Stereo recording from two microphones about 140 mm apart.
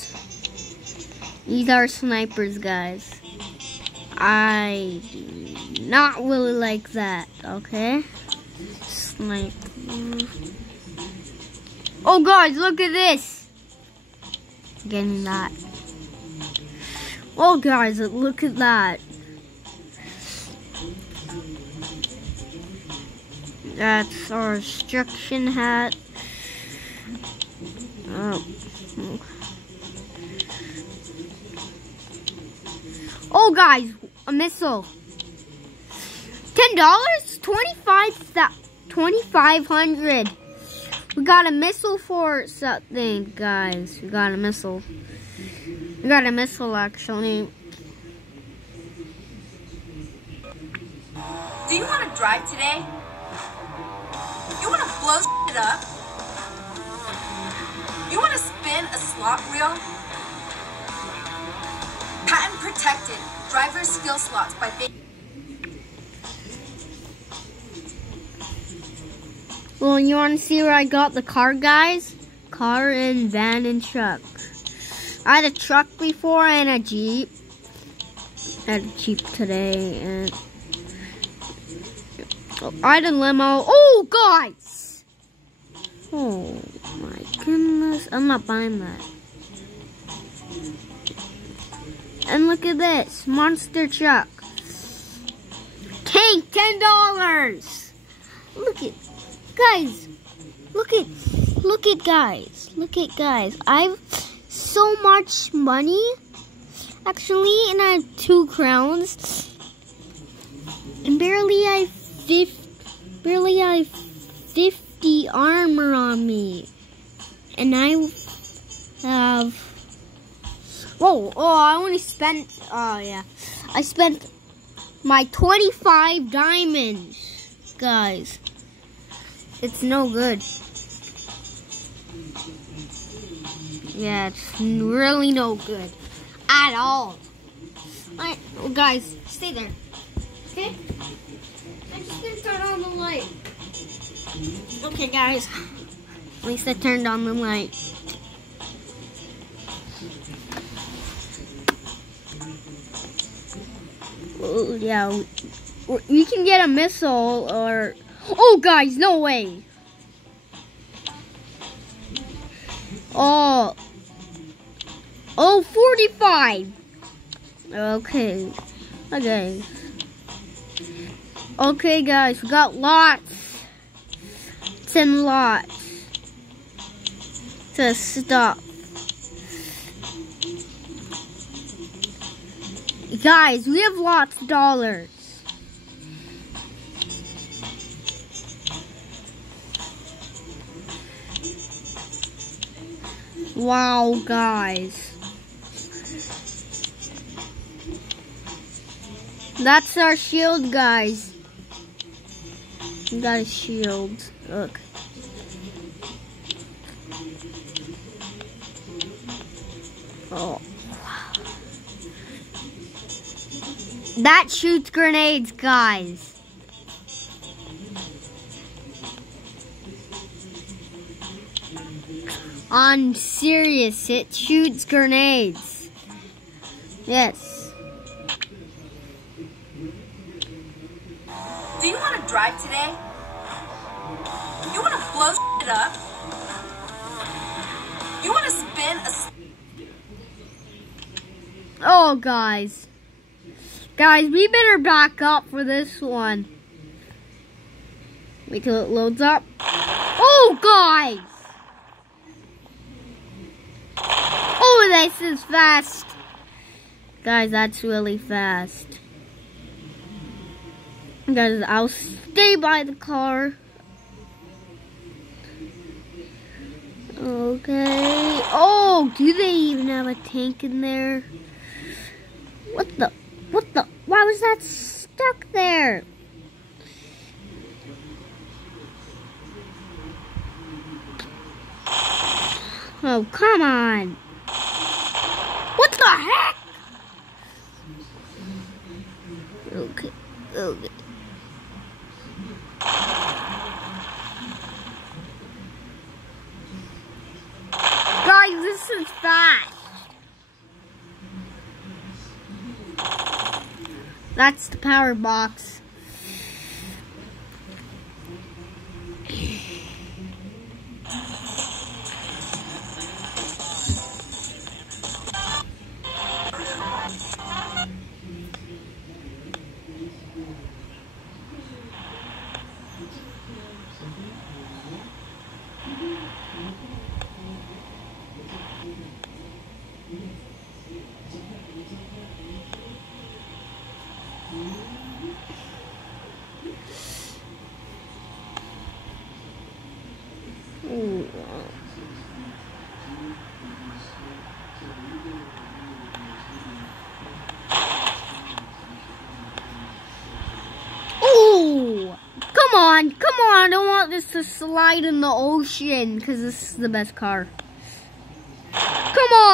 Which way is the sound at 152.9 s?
15° right (ahead or behind).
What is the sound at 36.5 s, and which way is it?
Speech, 5° right (ahead or behind).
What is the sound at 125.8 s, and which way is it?
Speech, 35° right (ahead or behind).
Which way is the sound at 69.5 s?
15° right (ahead or behind).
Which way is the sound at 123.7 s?
25° left (ahead or behind).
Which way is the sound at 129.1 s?
15° right (ahead or behind).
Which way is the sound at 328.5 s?
20° right (ahead or behind).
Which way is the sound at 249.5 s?
15° right (ahead or behind).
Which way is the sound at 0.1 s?
25° right (ahead or behind).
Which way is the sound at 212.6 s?
15° right (ahead or behind).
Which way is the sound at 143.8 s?
15° right (ahead or behind).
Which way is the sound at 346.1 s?
15° right (ahead or behind).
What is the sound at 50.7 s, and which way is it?
Music, 15° right (ahead or behind).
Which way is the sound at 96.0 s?
5° right (ahead or behind).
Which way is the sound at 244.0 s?
15° left (ahead or behind).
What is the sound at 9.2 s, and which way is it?
Speech, 5° left (ahead or behind).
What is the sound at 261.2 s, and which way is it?
A woman's voice, 15° left (ahead or behind).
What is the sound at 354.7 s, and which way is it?
Speech, 25° left (ahead or behind).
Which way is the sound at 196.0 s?
10° left (ahead or behind).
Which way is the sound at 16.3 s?
15° right (ahead or behind).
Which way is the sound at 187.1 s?
75° right (ahead or behind).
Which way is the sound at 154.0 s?
5° left (ahead or behind).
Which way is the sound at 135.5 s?
15° right (ahead or behind).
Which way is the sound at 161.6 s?
15° right (ahead or behind).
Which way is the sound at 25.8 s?
15° right (ahead or behind).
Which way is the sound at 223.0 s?
40° left (ahead or behind).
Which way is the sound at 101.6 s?
45° right (ahead or behind).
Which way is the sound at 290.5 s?
15° left (ahead or behind).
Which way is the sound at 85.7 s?
15° right (ahead or behind).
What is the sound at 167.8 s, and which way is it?
A woman's voice, 5° left (ahead or behind).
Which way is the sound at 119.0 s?
45° right (ahead or behind).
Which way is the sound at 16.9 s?
5° left (ahead or behind).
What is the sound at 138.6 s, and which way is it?
A woman's voice, 45° left (ahead or behind).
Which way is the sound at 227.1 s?
20° left (ahead or behind).